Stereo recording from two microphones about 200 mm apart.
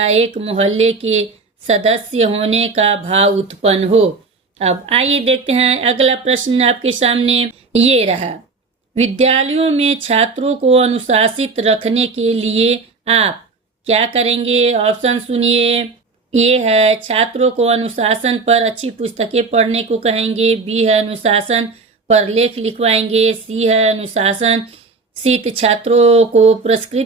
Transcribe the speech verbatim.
एक मोहल्ले के सदस्य होने का भाव उत्पन्न हो। अब आइए देखते हैं अगला प्रश्न आपके सामने ये रहा। विद्यालयों में छात्रों को अनुशासित रखने के लिए आप क्या करेंगे? ऑप्शन सुनिए। ए है छात्रों को अनुशासन पर अच्छी पुस्तकें पढ़ने को कहेंगे। बी है अनुशासन पर लेख लिखवाएंगे। सी है अनुशासन शित छात्रों को पुरस्कृत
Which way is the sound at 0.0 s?
30° right (ahead or behind).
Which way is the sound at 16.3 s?
30° right (ahead or behind).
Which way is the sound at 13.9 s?
30° right (ahead or behind).